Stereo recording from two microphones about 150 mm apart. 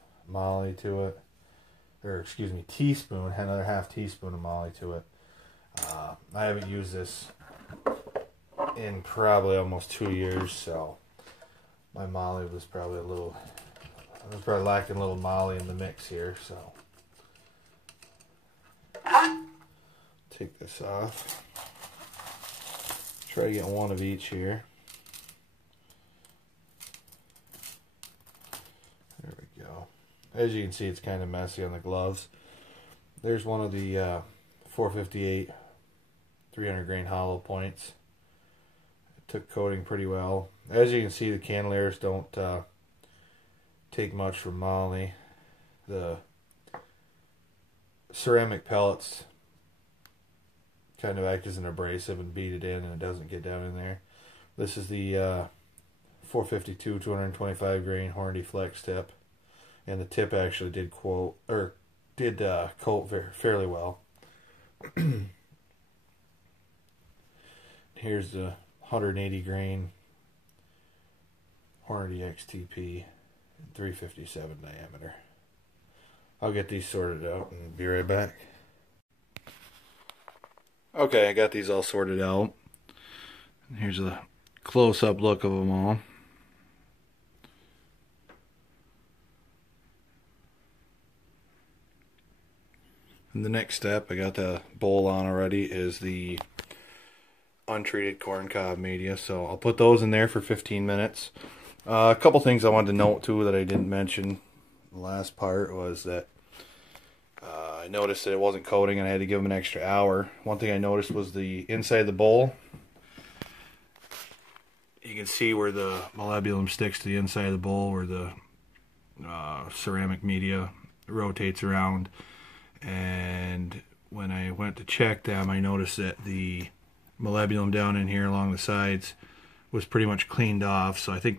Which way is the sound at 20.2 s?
45° left (ahead or behind).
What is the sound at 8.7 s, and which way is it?
Speech, 35° left (ahead or behind).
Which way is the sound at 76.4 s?
50° left (ahead or behind).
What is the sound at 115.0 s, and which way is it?
Speech, 10° left (ahead or behind).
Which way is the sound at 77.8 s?
65° left (ahead or behind).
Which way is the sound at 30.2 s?
40° left (ahead or behind).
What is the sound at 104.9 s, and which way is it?
Speech, 25° left (ahead or behind).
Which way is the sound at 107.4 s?
Centre (ahead or behind).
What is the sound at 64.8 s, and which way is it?
Throat clearing, 65° left (ahead or behind).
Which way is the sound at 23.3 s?
50° left (ahead or behind).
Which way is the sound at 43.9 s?
40° left (ahead or behind).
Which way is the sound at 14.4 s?
35° left (ahead or behind).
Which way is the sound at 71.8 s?
45° left (ahead or behind).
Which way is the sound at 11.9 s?
30° left (ahead or behind).